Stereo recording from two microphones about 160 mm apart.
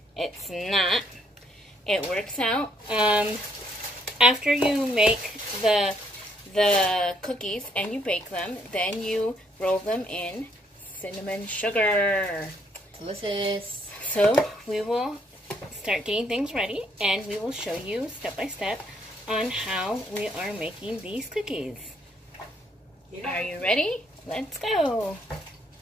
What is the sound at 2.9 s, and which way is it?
A woman's voice, 5° right (ahead or behind).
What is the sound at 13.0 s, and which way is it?
Speech, 35° right (ahead or behind).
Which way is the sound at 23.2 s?
5° left (ahead or behind).